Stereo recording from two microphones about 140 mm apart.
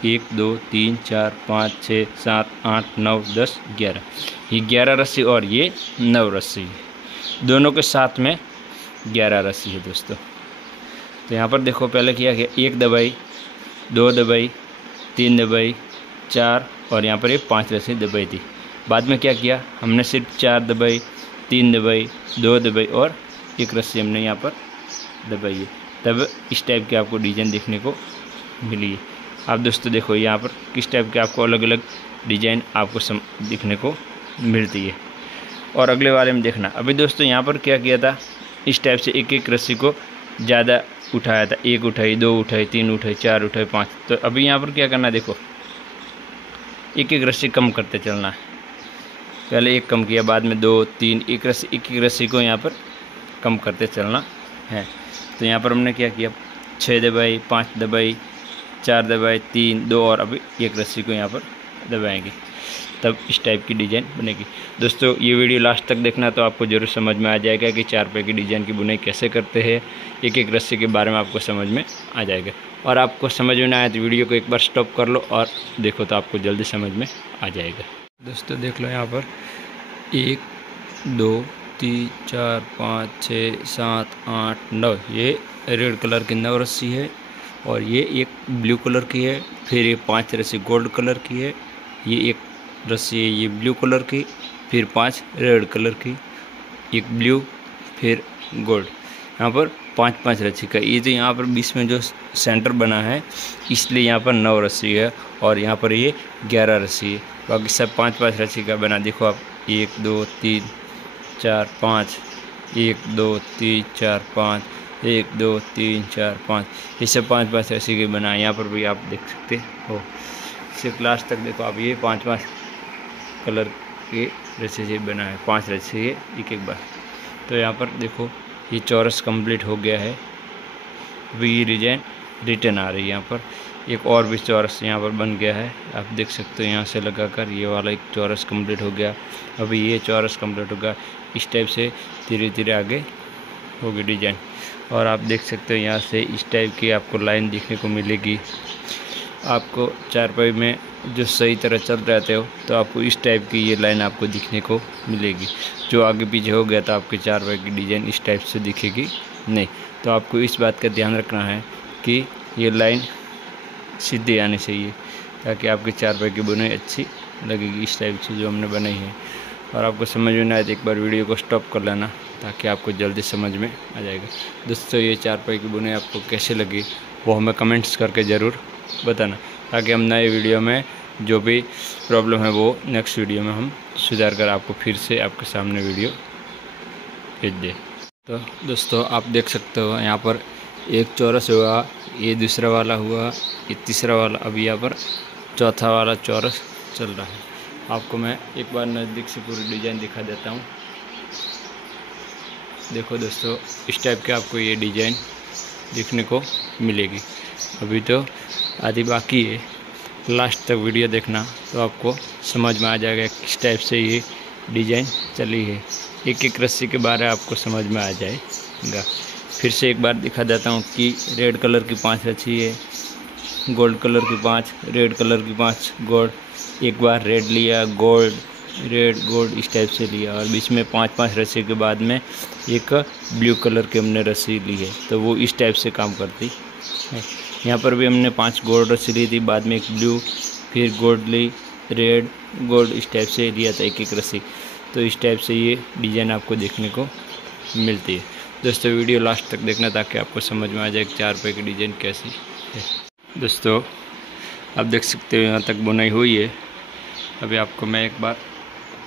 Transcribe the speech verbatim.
एक दो तीन चार पाँच छः सात आठ नौ दस ग्यारह, ये ग्यारह रस्सी और ये नौ रस्सी, दोनों के साथ में ग्यारह रस्सी है दोस्तों। तो यहाँ पर देखो पहले किया गया, एक दबाई, दो दबाई, तीन दबाई, चार और यहाँ पर ये पांच रस्सी दबाई थी। बाद में क्या किया हमने, सिर्फ चार दबाई, तीन दबाई, दो दबाई और एक रस्सी हमने यहाँ पर दबाई है, तब इस टाइप की आपको डिज़ाइन देखने को मिली है। आप दोस्तों देखो यहाँ पर किस टाइप के आपको अलग अलग डिज़ाइन आपको सम दिखने को मिलती है। और अगले वाले में देखना, अभी दोस्तों यहाँ पर क्या किया था, इस टाइप से एक एक रस्सी को ज़्यादा उठाया था, एक उठाई, दो उठाई, तीन उठाई, चार उठाई, पाँच। तो अभी यहाँ पर क्या करना है, देखो एक एक रस्सी कम करते चलना है। पहले एक कम किया, बाद में दो, तीन, एक रस्सी एक एक रस्सी को यहाँ पर कम करते चलना है। तो यहाँ पर हमने क्या किया, छः दबाई, पाँच दबाई, चार दबाई, तीन, दो और अभी एक रस्सी को यहाँ पर दबाएंगे, तब इस टाइप की डिज़ाइन बनेगी। दोस्तों ये वीडियो लास्ट तक देखना तो आपको ज़रूर समझ में आ जाएगा कि चार पे की डिज़ाइन की बुनाई कैसे करते हैं, एक एक रस्सी के बारे में आपको समझ में आ जाएगा। और आपको समझ में ना आए तो वीडियो को एक बार स्टॉप कर लो और देखो तो आपको जल्दी समझ में आ जाएगा। दोस्तों देख लो यहाँ पर एक, दो, तीन, चार, पाँच, छः, सात, आठ, नौ, ये रेड कलर की नौ रस्सी है और ये एक ब्लू कलर की है, फिर ये पांच रस्सी गोल्ड कलर की है, ये एक रस्सी है ये ब्लू कलर की, फिर पांच रेड कलर की, एक ब्लू, फिर गोल्ड। यहाँ पर पांच पांच रस्सी का, ये जो यहाँ पर बीच में जो सेंटर बना है इसलिए यहाँ पर नौ रस्सी है और यहाँ पर ये ग्यारह रस्सी है, बाकी सब पाँच पाँच रस्सी का बना। देखो आप एक, दो, तीन, चार, पाँच, एक, दो, तीन, चार, पाँच, एक, दो, तीन, चार, पाँच, ये सब पाँच पाँच रस्सी के बना। यहाँ पर भी आप देख सकते हो, सिर्फ लास्ट तक देखो आप, ये पाँच पाँच कलर के रस्सी से बना है, पांच रस्सी है एक एक बार। तो यहाँ पर देखो ये चौरस कंप्लीट हो गया है, अभी ये डिजाइन रिटर्न आ रही है। यहाँ पर एक और भी चौरस यहाँ पर बन गया है, आप देख सकते हो, यहाँ से लगाकर ये वाला एक चौरस कंप्लीट हो गया, अभी ये चौरस कंप्लीट होगा। इस टाइप से धीरे धीरे आगे होगी डिजाइन। और आप देख सकते हो यहाँ से इस टाइप की आपको लाइन देखने को मिलेगी। आपको चारपाई में जो सही तरह चल रहते हो तो आपको इस टाइप की ये लाइन आपको दिखने को मिलेगी। जो आगे पीछे हो गया तो आपके चारपाई की डिज़ाइन इस टाइप से दिखेगी नहीं। तो आपको इस बात का ध्यान रखना है कि ये लाइन सीधी आनी चाहिए ताकि आपकी चारपाई की बुनाई अच्छी लगेगी, इस टाइप से जो हमने बनाई है। और आपको समझ में ना आए तो एक बार वीडियो को स्टॉप कर लेना ताकि आपको जल्दी समझ में आ जाएगा। दोस्तों ये चारपाई की बुनाई आपको कैसे लगी वो हमें कमेंट्स करके ज़रूर बताना, ताकि हम नए वीडियो में जो भी प्रॉब्लम है वो नेक्स्ट वीडियो में हम सुधार कर आपको फिर से आपके सामने वीडियो भेज दें। तो दोस्तों आप देख सकते हो यहाँ पर एक चौरस हुआ, ये दूसरा वाला हुआ, ये तीसरा वाला, अभी यहाँ पर चौथा वाला चौरस चल रहा है। आपको मैं एक बार नज़दीक से पूरी डिज़ाइन दिखा देता हूँ। देखो दोस्तों इस टाइप के आपको ये डिज़ाइन दिखने को मिलेगी। अभी तो आधी बाकी है, लास्ट तक वीडियो देखना तो आपको समझ में आ जाएगा किस टाइप से ये डिज़ाइन चली है। एक एक रस्सी के बारे आपको समझ में आ जाएगा। फिर से एक बार दिखा देता हूँ कि रेड कलर की पांच रस्सी है, गोल्ड कलर की पांच, रेड कलर की पांच, गोल्ड, एक बार रेड लिया, गोल्ड, रेड, गोल्ड, इस टाइप से लिया और बीच में पांच पांच रस्सी के बाद में एक ब्लू कलर की हमने रस्सी ली है, तो वो इस टाइप से काम करती है। यहाँ पर भी हमने पांच गोल्ड रस्सी ली थी, बाद में एक ब्लू, फिर गोल्ड ली, रेड, गोल्ड, इस टाइप से लिया था एक एक रस्सी। तो इस टाइप से ये डिज़ाइन आपको देखने को मिलती है। दोस्तों वीडियो लास्ट तक देखना ताकि आपको समझ में आ जाए चार पे की डिज़ाइन कैसी है। दोस्तों आप देख सकते हो यहाँ तक बुनाई हुई है। अभी आपको मैं एक बार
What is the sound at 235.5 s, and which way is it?
Speech, 10° right (ahead or behind).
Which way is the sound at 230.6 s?
10° right (ahead or behind).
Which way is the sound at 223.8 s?
20° right (ahead or behind).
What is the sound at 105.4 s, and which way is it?
Speech, 15° right (ahead or behind).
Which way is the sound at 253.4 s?
15° left (ahead or behind).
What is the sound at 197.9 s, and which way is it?
Speech, 15° right (ahead or behind).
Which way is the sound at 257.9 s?
5° right (ahead or behind).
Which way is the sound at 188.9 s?
10° right (ahead or behind).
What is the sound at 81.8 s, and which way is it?
Speech, 10° right (ahead or behind).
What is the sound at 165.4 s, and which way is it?
Speech, 15° right (ahead or behind).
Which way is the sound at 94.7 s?
5° right (ahead or behind).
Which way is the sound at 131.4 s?
10° right (ahead or behind).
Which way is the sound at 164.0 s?
10° right (ahead or behind).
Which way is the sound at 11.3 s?
10° right (ahead or behind).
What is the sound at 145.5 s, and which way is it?
Speech, 10° left (ahead or behind).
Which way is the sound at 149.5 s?
15° right (ahead or behind).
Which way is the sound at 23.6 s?
15° right (ahead or behind).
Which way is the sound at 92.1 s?
5° right (ahead or behind).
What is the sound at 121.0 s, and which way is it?
Speech, 5° right (ahead or behind).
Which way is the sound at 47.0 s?
5° left (ahead or behind).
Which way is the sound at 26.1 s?
10° right (ahead or behind).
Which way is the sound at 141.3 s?
15° right (ahead or behind).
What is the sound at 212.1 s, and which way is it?
Speech, 10° right (ahead or behind).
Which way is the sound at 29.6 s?
Centre (ahead or behind).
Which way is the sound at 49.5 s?
10° right (ahead or behind).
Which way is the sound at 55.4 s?
5° right (ahead or behind).